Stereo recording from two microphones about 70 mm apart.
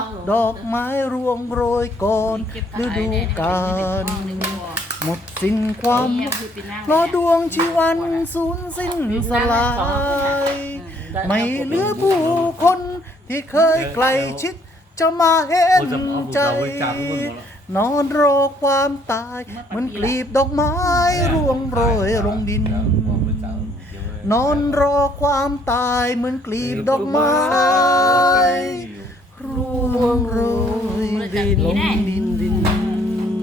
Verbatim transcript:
ดอกไม้ร่วงโรยก่อนฤดูกาลหมดสิ้นความรอดวงชีวันสูญสิ้นสลายไม่เหลือผู้คนที่เคยใกล้ชิดจะมาเห็นใจนอนรอความตายเหมือนกลีบดอกไม้ร่วงโรยลงดินนอนรอความตายเหมือนกลีบดอกไม้ร่วงโรยลงดิน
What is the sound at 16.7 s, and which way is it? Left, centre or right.
Speech, left.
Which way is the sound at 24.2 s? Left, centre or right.
Left.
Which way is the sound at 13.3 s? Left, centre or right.
Left.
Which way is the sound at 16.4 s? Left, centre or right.
Left.